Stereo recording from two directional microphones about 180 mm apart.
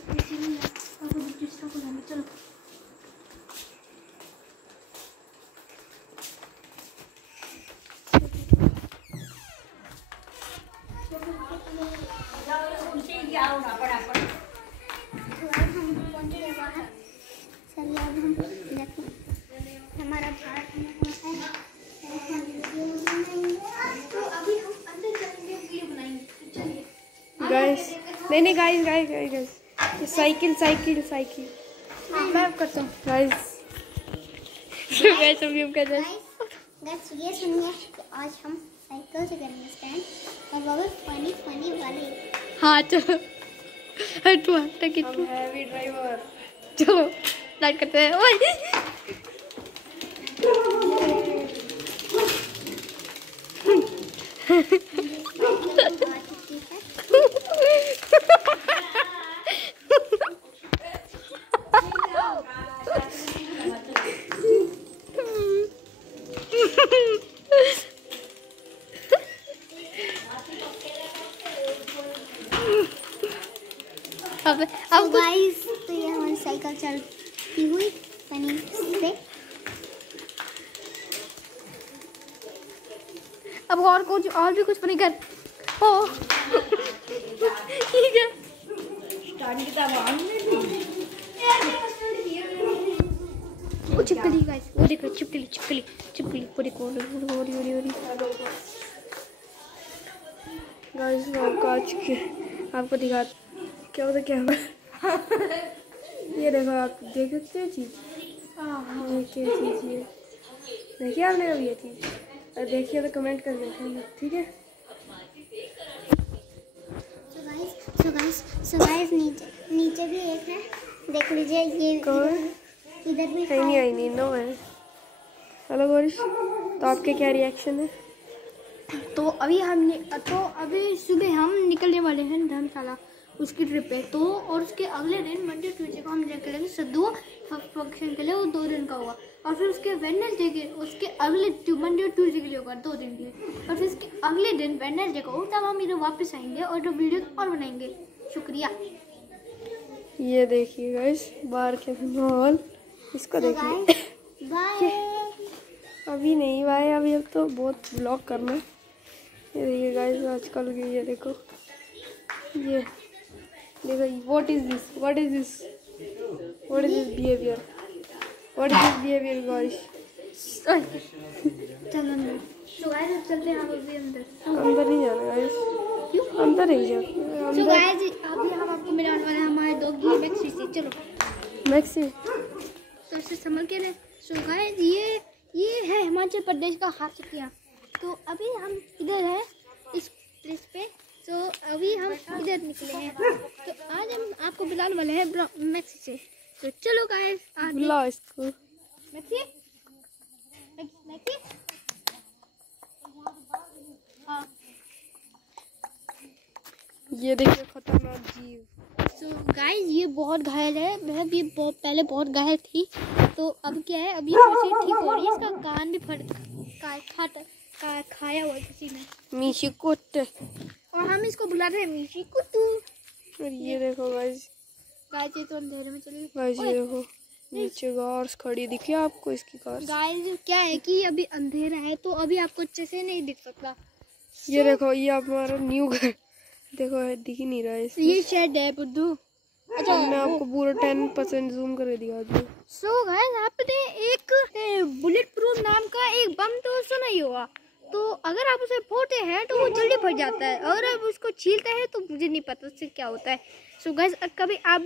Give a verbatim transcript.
di sini ya, aku di jus aku lagi चलो जाओ ना फटाफट चलिए अब हम देखो हमारा भारत में तो अभी हम अंदर चलेंगे वीडियो बनाएंगे चलिए गाइस नहीं नहीं guys guys guys cycle cycle cycle मैं करता हूँ गाइस गाइस हम ये कर रहे हैं गाइस ये सुनिए आज हम साइकिल से करेंगे स्टैंड और बहुत फनी फनी वाले हाँ चलो हटवा टिकट हम हैवी ड्राइवर चलो स्टार्ट करते हैं ओए अब अब गाइस तो ये हमारी साइकिल चलती हुई फनी से अब और कुछ और भी कुछ फनी कर ओ ठीक है स्टार्ट किया आवाज में वो चिपकली गाइस वो देखो चिपकली चिपकली चिपकली पूरी कोड हो रही हो रही हो रही गाइस आपको आज के आपको दिखा क्या होता क्या ये देखो आप देख सकते हैं चीज़ देखिए चीज़ ये देखिए आपने अभी ये चीज़ और देखिए तो कमेंट कर देखेंगे ठीक है so guys so guys so guys नीचे नीचे भी एक है देख लीजिए ये इधर भी है नहीं आई नहीं नो है हेलो गोरिश तो आपके क्या रिएक्शन है तो अभी हम तो अभी सुबह हम निकलने वाले हैं धर्मशाला उसकी ट्रिप पे तो और उसके अगले दिन मंडे ट्यूसडे को हम निकलेंगे सद्दू फंक्शन के लिए वो दो दिन का होगा और फिर उसके वेडनेसडे के उसके अगले मंडे ट्यूसडे के लिए होगा दो दिन के लिए और फिर उसके अगले दिन वेडनेसडे को तब हम इधर वापस आएंगे और जो वीडियो और बनाएंगे शुक्रिया ये देखिए गाइस बाहर के माहौल इसको देखिए बाय अभी नहीं बाय अभी अब तो बहुत ब्लॉग करना ये देखिए गाइस आजकल की ये देखो ये देखो what is this what is this what is this behaviour what is this behaviour guys चलो ना सो गाइस चलते हैं आप अभी अंदर अंदर नहीं जाना गाइस क्यों अंदर नहीं जाना सो गाइस अभी हम आपको मिलाने वाले हैं हमारे डॉगी मैक्सी से चलो मैक्सी तो इसे संभल के रहे सो गाइस ये ये है हिमाचल प्रदेश का हाथिया तो अभी हम इधर है इस प्लेस पे तो अभी हम इधर निकले हैं तो आज हम आपको बुलाने वाले हैं मैक्सी से तो चलो गाइस बुलाओ इसको मैक्सी मैक्सी हाँ ये देखिए खतरनाक जीव तो गाइस ये बहुत घायल है मतलब ये बहुत पहले बहुत घायल थी तो अब क्या है अभी थोड़ी ठीक हो रही है इसका कान भी फट खाता का खाया हुआ किसी ने मीशी कुट और हम इसको बुलाते हैं मीशी कुट्टू और ये देखो गाइस गाइस ये तो अंधेरे में चली गाइस ये देखो नीचे कार्स खड़ी दिखी आपको इसकी कार गाइस क्या है कि अभी अंधेरा है तो अभी आपको अच्छे से नहीं दिख सकता ये देखो ये हमारा न्यू घर देखो दिख ही नहीं रहा है ये शेड है बुद्धू अच्छा मैं आपको पूरा टेन परसेंट जूम कर दिखा दूँ सो गाइस आपने एक बुलेट प्रूफ नाम का एक बम तो सुना ही होगा तो अगर आप उसे फोड़ते हैं तो वो जल्दी फट जाता है और अब उसको छीलते हैं तो मुझे नहीं पता उससे क्या होता है सो गाइस कभी आप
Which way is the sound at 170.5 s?
20° left (ahead or behind).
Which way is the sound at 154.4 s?
30° left (ahead or behind).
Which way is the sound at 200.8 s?
40° right (ahead or behind).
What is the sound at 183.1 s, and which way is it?
A child's voice, 60° right (ahead or behind).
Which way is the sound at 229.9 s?
25° right (ahead or behind).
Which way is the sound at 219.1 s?
Centre (ahead or behind).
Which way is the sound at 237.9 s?
55° right (ahead or behind).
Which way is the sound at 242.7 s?
20° right (ahead or behind).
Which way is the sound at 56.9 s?
10° left (ahead or behind).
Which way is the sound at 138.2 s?
25° left (ahead or behind).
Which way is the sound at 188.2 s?
15° right (ahead or behind).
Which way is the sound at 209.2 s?
60° right (ahead or behind).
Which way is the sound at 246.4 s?
10° left (ahead or behind).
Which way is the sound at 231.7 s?
45° right (ahead or behind).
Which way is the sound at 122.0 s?
10° left (ahead or behind).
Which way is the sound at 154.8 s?
10° left (ahead or behind).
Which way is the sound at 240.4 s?
Centre (ahead or behind).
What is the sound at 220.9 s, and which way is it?
Speech, 60° right (ahead or behind).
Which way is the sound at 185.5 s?
50° right (ahead or behind).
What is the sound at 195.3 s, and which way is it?
Speech, 60° right (ahead or behind).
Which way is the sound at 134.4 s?
10° left (ahead or behind).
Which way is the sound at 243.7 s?
45° right (ahead or behind).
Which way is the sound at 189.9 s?
55° right (ahead or behind).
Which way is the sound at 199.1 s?
35° right (ahead or behind).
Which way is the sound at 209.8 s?
35° right (ahead or behind).